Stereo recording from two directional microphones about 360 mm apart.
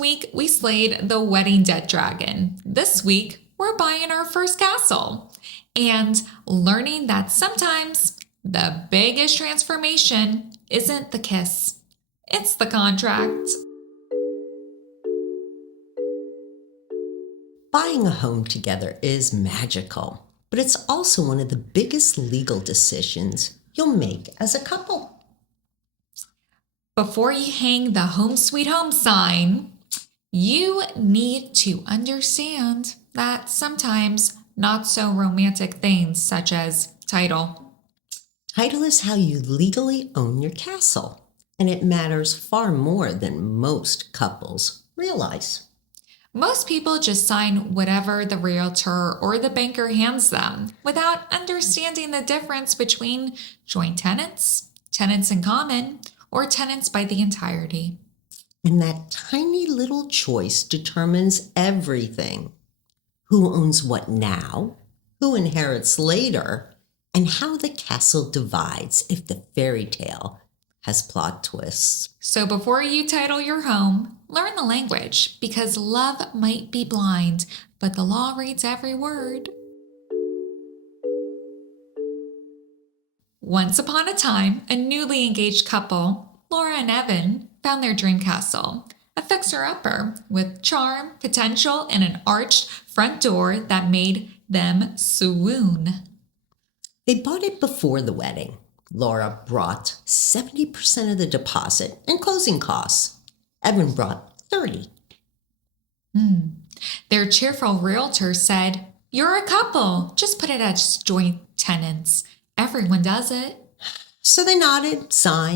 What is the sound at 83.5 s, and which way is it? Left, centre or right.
A woman's voice, right.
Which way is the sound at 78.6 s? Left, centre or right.
Right.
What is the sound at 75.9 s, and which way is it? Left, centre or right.
A woman's voice, right.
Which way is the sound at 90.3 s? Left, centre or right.
Right.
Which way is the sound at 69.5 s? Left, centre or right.
Left.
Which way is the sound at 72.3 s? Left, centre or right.
Right.